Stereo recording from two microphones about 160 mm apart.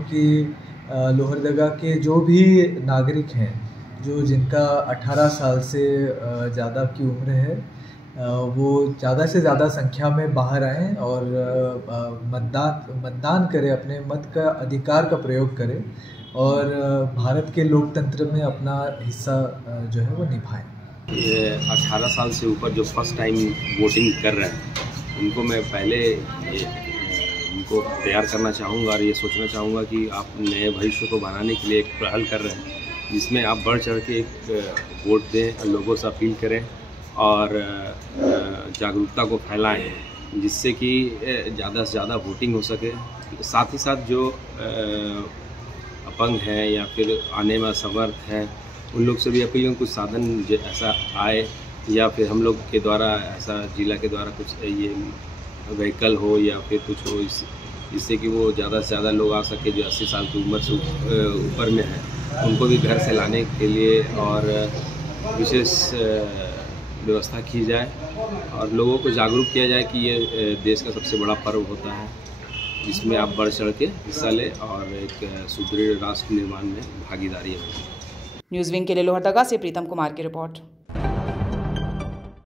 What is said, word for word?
कि लोहरदगा के जो भी नागरिक हैं, जो जिनका अठारह साल से ज़्यादा की उम्र है, वो ज़्यादा से ज़्यादा संख्या में बाहर आएँ और मतदान मतदान करें, अपने मत का अधिकार का प्रयोग करें और भारत के लोकतंत्र में अपना हिस्सा जो है वो निभाएं। अठारह साल से ऊपर जो फर्स्ट टाइम वोटिंग कर रहे हैं उनको मैं पहले ये उनको तैयार करना चाहूँगा और ये सोचना चाहूँगा कि आप नए भविष्य को बनाने के लिए एक पहल कर रहे हैं, जिसमें आप बढ़ चढ़ के एक वोट दें और लोगों से अपील करें और जागरूकता को फैलाएं, जिससे कि ज़्यादा से ज़्यादा वोटिंग हो सके। साथ ही साथ जो अपंग हैं या फिर आने में असमर्थ हैं उन लोग से भी अपील करें, कुछ साधन ऐसा आए या फिर हम लोग के द्वारा ऐसा जिला के द्वारा कुछ ये व्हीकल हो या फिर कुछ हो, इस जिससे कि वो ज़्यादा से ज़्यादा लोग आ सके जो अस्सी साल की उम्र से ऊपर में है, उनको भी घर से लाने के लिए और विशेष व्यवस्था की जाए और लोगों को जागरूक किया जाए कि ये देश का सबसे बड़ा पर्व होता है, जिसमें आप बढ़ चढ़ के हिस्सा लें और एक सुदृढ़ राष्ट्र निर्माण में भागीदारी हो। न्यूज़ विंग के लिए लोहरदगा से प्रीतम कुमार की रिपोर्ट।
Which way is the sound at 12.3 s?
5° left (ahead or behind).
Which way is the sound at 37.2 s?
15° left (ahead or behind).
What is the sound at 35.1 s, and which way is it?
Speech, 15° left (ahead or behind).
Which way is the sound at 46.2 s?
10° left (ahead or behind).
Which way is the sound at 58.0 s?
10° left (ahead or behind).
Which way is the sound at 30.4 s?
15° left (ahead or behind).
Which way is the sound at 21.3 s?
15° left (ahead or behind).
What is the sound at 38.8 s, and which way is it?
Speech, 10° left (ahead or behind).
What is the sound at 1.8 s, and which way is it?
Speech, 30° left (ahead or behind).